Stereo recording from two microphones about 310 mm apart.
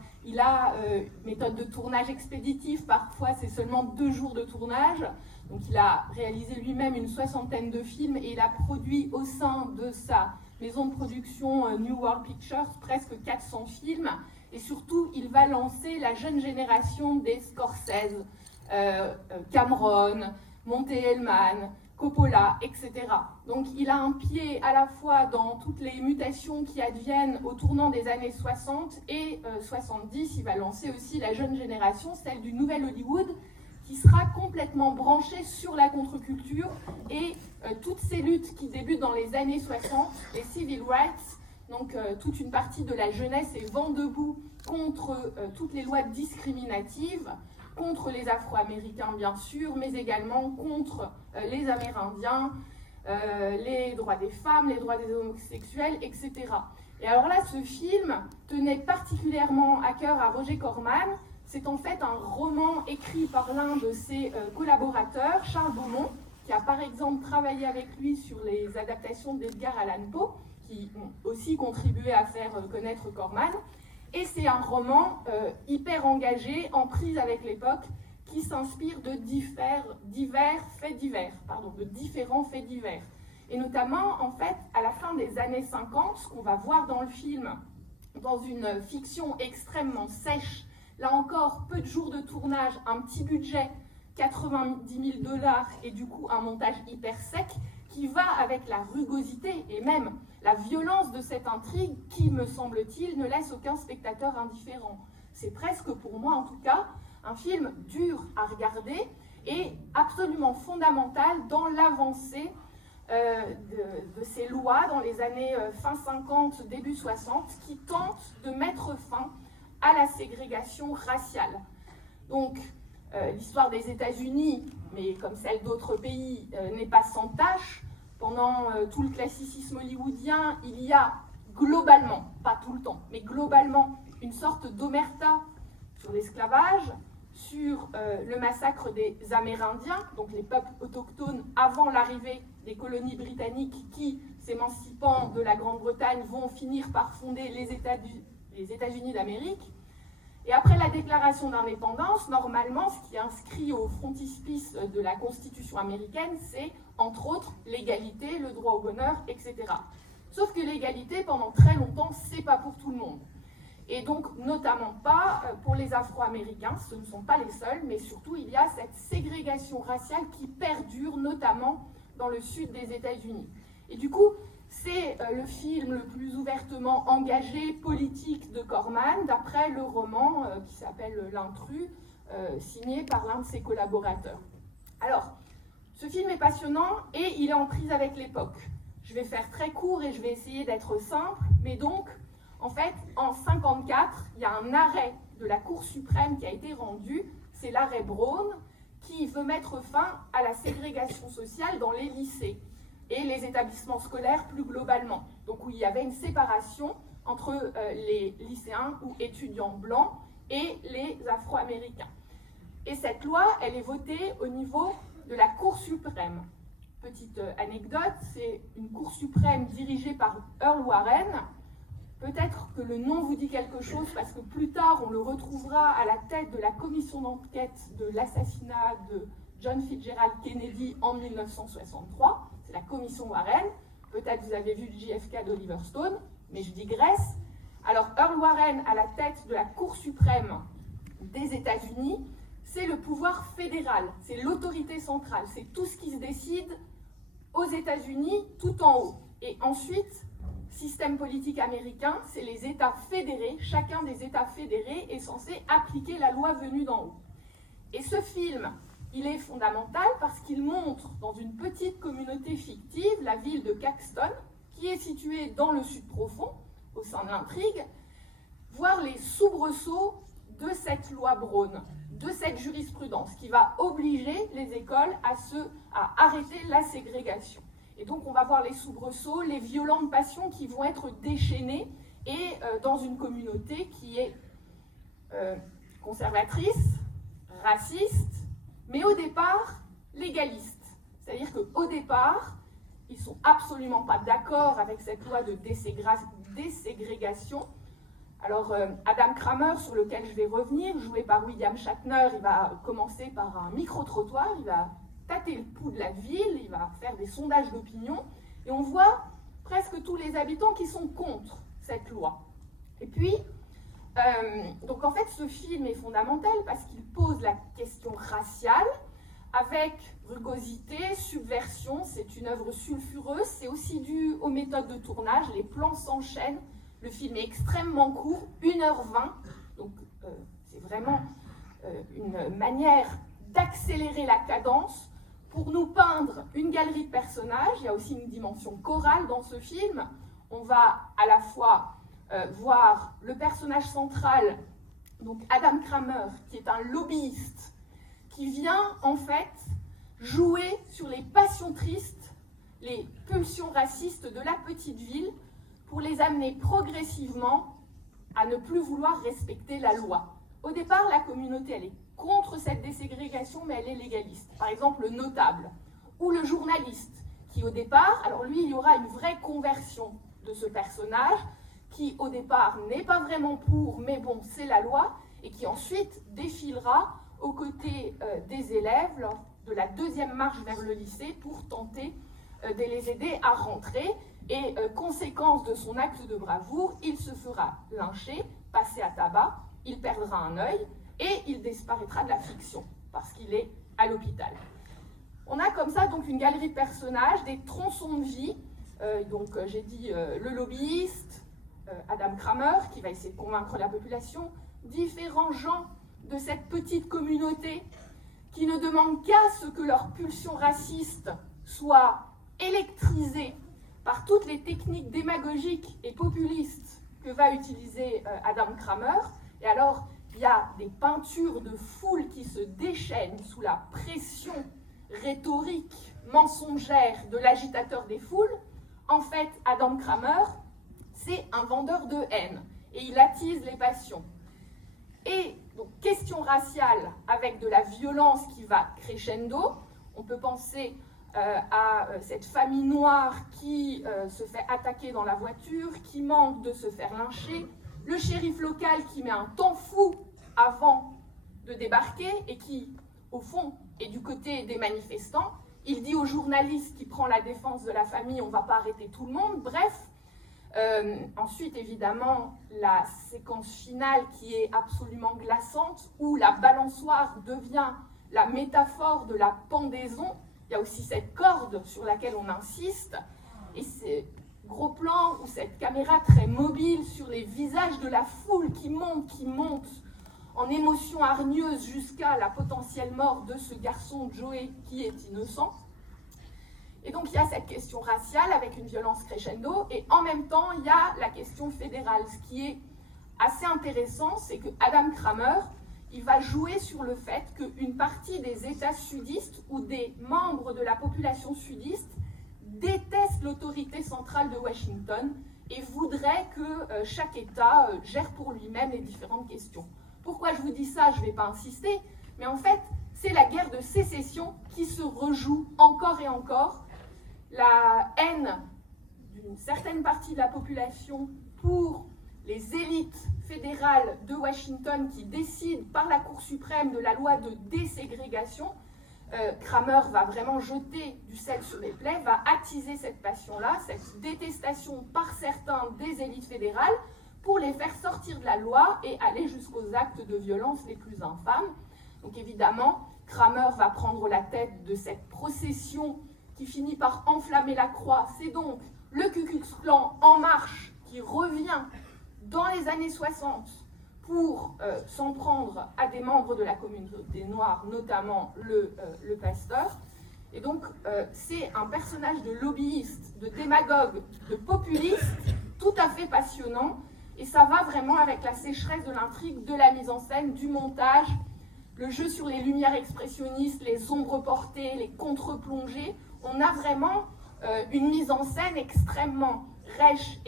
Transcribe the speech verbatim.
Il a euh, une méthode de tournage expéditif, parfois c'est seulement deux jours de tournage. Donc il a réalisé lui-même une soixantaine de films et il a produit au sein de sa maison de production euh, New World Pictures presque quatre cents films. Et surtout, il va lancer la jeune génération des Scorsese, euh, Cameron, Monte-Hellman, Coppola, et cetera. Donc il a un pied à la fois dans toutes les mutations qui adviennent au tournant des années soixante et euh, soixante-dix. Il va lancer aussi la jeune génération, celle du nouvel Hollywood, qui sera complètement branchée sur la contre-culture. Et euh, toutes ces luttes qui débutent dans les années soixante, les civil rights, donc euh, toute une partie de la jeunesse est vent debout contre euh, toutes les lois discriminatives, contre les Afro-Américains bien sûr, mais également contre euh, les Amérindiens, euh, les droits des femmes, les droits des homosexuels, et cetera. Et alors là, ce film tenait particulièrement à cœur à Roger Corman. C'est en fait un roman écrit par l'un de ses euh, collaborateurs, Charles Beaumont, qui a par exemple travaillé avec lui sur les adaptations d'Edgar Allan Poe, qui ont aussi contribué à faire euh, connaître Corman. Et c'est un roman euh, hyper engagé, en prise avec l'époque, qui s'inspire de divers, divers faits divers, pardon, de différents faits divers. Et notamment, en fait, à la fin des années cinquante, ce qu'on va voir dans le film, dans une fiction extrêmement sèche, là encore, peu de jours de tournage, un petit budget, quatre-vingt-dix mille dollars, et du coup un montage hyper sec, qui va avec la rugosité et même la violence de cette intrigue qui, me semble-t-il, ne laisse aucun spectateur indifférent. C'est presque, pour moi en tout cas, un film dur à regarder et absolument fondamental dans l'avancée euh, de, de ces lois dans les années euh, fin cinquante, début soixante, qui tentent de mettre fin à la ségrégation raciale. Donc, euh, l'histoire des États-Unis, mais comme celle d'autres pays, euh, n'est pas sans tâche. Pendant euh, tout le classicisme hollywoodien, il y a globalement, pas tout le temps, mais globalement, une sorte d'omerta sur l'esclavage, sur euh, le massacre des Amérindiens, donc les peuples autochtones avant l'arrivée des colonies britanniques qui, s'émancipant de la Grande-Bretagne, vont finir par fonder les États du, les États-Unis d'Amérique. Et après la déclaration d'indépendance, normalement, ce qui est inscrit au frontispice de la Constitution américaine, c'est, entre autres, l'égalité, le droit au bonheur, et cetera. Sauf que l'égalité, pendant très longtemps, c'est pas pour tout le monde. Et donc, notamment pas pour les Afro-Américains, ce ne sont pas les seuls, mais surtout, il y a cette ségrégation raciale qui perdure, notamment dans le sud des États-Unis. Et du coup, c'est le film le plus ouvertement engagé, politique de Corman, d'après le roman euh, qui s'appelle L'Intrus, euh, signé par l'un de ses collaborateurs. Alors, ce film est passionnant et il est en prise avec l'époque. Je vais faire très court et je vais essayer d'être simple, mais donc, en fait, en cinquante-quatre, il y a un arrêt de la Cour suprême qui a été rendu, c'est l'arrêt Brown, qui veut mettre fin à la ségrégation sociale dans les lycées et les établissements scolaires plus globalement. Donc où il y avait une séparation entre euh, les lycéens ou étudiants blancs et les Afro-Américains. Et cette loi, elle est votée au niveau de la Cour suprême. Petite euh, anecdote, c'est une Cour suprême dirigée par Earl Warren. Peut-être que le nom vous dit quelque chose parce que plus tard, on le retrouvera à la tête de la commission d'enquête de l'assassinat de John Fitzgerald Kennedy en mille neuf cent soixante-trois. C'est la commission Warren. Peut-être vous avez vu le J F K d'Oliver Stone, mais je digresse. Alors, Earl Warren, à la tête de la Cour suprême des États-Unis, c'est le pouvoir fédéral, c'est l'autorité centrale, c'est tout ce qui se décide aux États-Unis tout en haut. Et ensuite, système politique américain, c'est les États fédérés, chacun des États fédérés est censé appliquer la loi venue d'en haut. Et ce film, il est fondamental parce qu'il montre dans une petite communauté fictive, la ville de Caxton, qui est située dans le sud profond, au sein de l'intrigue, voir les soubresauts de cette loi Brown, de cette jurisprudence, qui va obliger les écoles à, se, à arrêter la ségrégation. Et donc on va voir les soubresauts, les violentes passions qui vont être déchaînées, et euh, dans une communauté qui est euh, conservatrice, raciste, mais au départ, légaliste. C'est-à-dire qu'au départ, ils ne sont absolument pas d'accord avec cette loi de déségrégation. Alors, euh, Adam Kramer, sur lequel je vais revenir, joué par William Shatner, il va commencer par un micro-trottoir, il va tâter le pouls de la ville, il va faire des sondages d'opinion, et on voit presque tous les habitants qui sont contre cette loi. Et puis, euh, donc en fait, ce film est fondamental parce qu'il pose la question raciale avec rugosité, subversion. C'est une œuvre sulfureuse, c'est aussi dû aux méthodes de tournage, les plans s'enchaînent. Le film est extrêmement court, une heure vingt, donc euh, c'est vraiment euh, une manière d'accélérer la cadence pour nous peindre une galerie de personnages. Il y a aussi une dimension chorale dans ce film. On va à la fois euh, voir le personnage central, donc Adam Kramer, qui est un lobbyiste, qui vient en fait jouer sur les passions tristes, les pulsions racistes de la petite ville, pour les amener progressivement à ne plus vouloir respecter la loi. Au départ, la communauté, elle est contre cette déségrégation, mais elle est légaliste. Par exemple, le notable ou le journaliste, qui au départ, alors lui, il y aura une vraie conversion de ce personnage, qui au départ n'est pas vraiment pour, mais bon, c'est la loi, et qui ensuite défilera aux côtés euh, des élèves lors de la deuxième marche vers le lycée pour tenter euh, de les aider à rentrer. Et euh, conséquence de son acte de bravoure, il se fera lyncher, passer à tabac, il perdra un œil et il disparaîtra de la fiction parce qu'il est à l'hôpital. On a comme ça donc une galerie de personnages, des tronçons de vie. Euh, donc euh, j'ai dit euh, le lobbyiste, euh, Adam Kramer, qui va essayer de convaincre la population, différents gens de cette petite communauté qui ne demandent qu'à ce que leur pulsion raciste soit électrisée par toutes les techniques démagogiques et populistes que va utiliser euh, Adam Kramer. Et alors, il y a des peintures de foule qui se déchaînent sous la pression rhétorique mensongère de l'agitateur des foules. En fait, Adam Kramer, c'est un vendeur de haine et il attise les passions. Et donc, question raciale avec de la violence qui va crescendo. On peut penser euh, à euh, cette famille noire qui euh, se fait attaquer dans la voiture, qui manque de se faire lyncher, le shérif local qui met un temps fou avant de débarquer et qui, au fond, est du côté des manifestants. Il dit au journaliste qui prend la défense de la famille, on ne va pas arrêter tout le monde. Bref, euh, ensuite, évidemment, la séquence finale qui est absolument glaçante, où la balançoire devient la métaphore de la pendaison. Il y a aussi cette corde sur laquelle on insiste, et ces gros plans où cette caméra très mobile sur les visages de la foule qui monte, qui monte, en émotion hargneuse jusqu'à la potentielle mort de ce garçon Joey qui est innocent. Et donc il y a cette question raciale avec une violence crescendo, et en même temps il y a la question fédérale. Ce qui est assez intéressant, c'est que Adam Kramer, il va jouer sur le fait qu'une partie des États sudistes ou des membres de la population sudiste détestent l'autorité centrale de Washington et voudraient que euh, chaque État euh, gère pour lui-même les différentes questions. Pourquoi je vous dis ça, je ne vais pas insister, mais en fait, c'est la guerre de sécession qui se rejoue encore et encore. La haine d'une certaine partie de la population pour les élites fédérales de Washington qui décident par la Cour suprême de la loi de déségrégation. Euh, Kramer va vraiment jeter du sel sur les plaies, va attiser cette passion-là, cette détestation par certains des élites fédérales, pour les faire sortir de la loi et aller jusqu'aux actes de violence les plus infâmes. Donc évidemment, Kramer va prendre la tête de cette procession qui finit par enflammer la croix. C'est donc le Ku Klux Klan en marche qui revient dans les années soixante pour euh, s'en prendre à des membres de la communauté noire, notamment le, euh, le pasteur. Et donc euh, c'est un personnage de lobbyiste, de démagogue, de populiste, tout à fait passionnant. Et ça va vraiment avec la sécheresse de l'intrigue, de la mise en scène, du montage, le jeu sur les lumières expressionnistes, les ombres portées, les contre-plongées. On a vraiment euh, une mise en scène extrêmement rêche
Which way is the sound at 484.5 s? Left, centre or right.
Centre.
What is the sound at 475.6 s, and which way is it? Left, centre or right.
Speech, centre.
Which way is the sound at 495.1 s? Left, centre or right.
Centre.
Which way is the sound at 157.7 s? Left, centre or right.
Centre.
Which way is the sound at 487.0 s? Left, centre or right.
Centre.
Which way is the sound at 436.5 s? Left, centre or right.
Centre.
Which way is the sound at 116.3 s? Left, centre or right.
Centre.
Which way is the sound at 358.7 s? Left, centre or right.
Centre.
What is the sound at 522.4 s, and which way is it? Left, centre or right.
A woman's voice, centre.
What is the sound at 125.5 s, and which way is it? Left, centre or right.
Speech, left.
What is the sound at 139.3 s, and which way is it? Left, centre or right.
A woman's voice, centre.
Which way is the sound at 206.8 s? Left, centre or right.
Centre.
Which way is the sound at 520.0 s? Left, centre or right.
Centre.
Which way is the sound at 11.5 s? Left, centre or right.
Centre.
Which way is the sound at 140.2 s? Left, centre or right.
Left.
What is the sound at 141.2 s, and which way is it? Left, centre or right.
A woman's voice, centre.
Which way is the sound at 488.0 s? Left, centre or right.
Centre.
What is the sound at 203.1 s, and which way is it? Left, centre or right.
A woman's voice, centre.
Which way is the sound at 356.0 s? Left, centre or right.
Centre.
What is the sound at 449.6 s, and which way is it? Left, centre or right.
A child's voice, centre.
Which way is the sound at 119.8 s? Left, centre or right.
Centre.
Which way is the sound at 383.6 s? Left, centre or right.
Centre.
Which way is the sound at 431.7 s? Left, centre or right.
Centre.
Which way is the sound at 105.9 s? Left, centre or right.
Centre.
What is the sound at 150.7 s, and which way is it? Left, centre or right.
A woman's voice, centre.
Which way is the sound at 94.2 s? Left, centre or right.
Centre.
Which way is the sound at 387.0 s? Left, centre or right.
Centre.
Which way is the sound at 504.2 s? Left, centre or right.
Centre.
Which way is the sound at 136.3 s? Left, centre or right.
Centre.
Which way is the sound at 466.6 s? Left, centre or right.
Centre.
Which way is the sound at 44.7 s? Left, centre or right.
Centre.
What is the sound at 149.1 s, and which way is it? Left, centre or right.
A woman's voice, centre.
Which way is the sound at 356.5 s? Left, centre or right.
Left.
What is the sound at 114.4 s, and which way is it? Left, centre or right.
A woman's voice, centre.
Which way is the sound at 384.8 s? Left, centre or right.
Left.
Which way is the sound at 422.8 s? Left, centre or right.
Centre.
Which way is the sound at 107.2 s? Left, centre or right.
Centre.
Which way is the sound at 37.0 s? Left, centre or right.
Centre.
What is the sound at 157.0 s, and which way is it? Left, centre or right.
A woman's voice, left.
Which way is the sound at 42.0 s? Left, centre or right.
Centre.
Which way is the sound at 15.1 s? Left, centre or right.
Centre.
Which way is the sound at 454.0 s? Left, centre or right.
Centre.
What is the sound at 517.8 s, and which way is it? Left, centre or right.
A woman's voice, centre.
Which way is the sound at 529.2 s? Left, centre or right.
Centre.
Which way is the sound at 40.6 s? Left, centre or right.
Centre.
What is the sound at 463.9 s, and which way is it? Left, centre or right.
A woman's voice, centre.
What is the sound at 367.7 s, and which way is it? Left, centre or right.
A woman's voice, centre.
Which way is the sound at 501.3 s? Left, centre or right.
Left.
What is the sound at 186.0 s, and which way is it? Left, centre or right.
A woman's voice, centre.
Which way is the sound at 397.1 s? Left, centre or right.
Centre.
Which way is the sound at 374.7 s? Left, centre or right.
Centre.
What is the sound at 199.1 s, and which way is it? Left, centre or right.
A woman's voice, centre.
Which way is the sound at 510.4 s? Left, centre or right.
Centre.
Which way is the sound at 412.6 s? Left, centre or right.
Centre.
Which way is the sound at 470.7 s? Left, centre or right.
Centre.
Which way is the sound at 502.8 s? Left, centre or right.
Centre.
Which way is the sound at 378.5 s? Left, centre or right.
Centre.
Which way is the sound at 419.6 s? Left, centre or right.
Centre.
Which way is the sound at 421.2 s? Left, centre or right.
Left.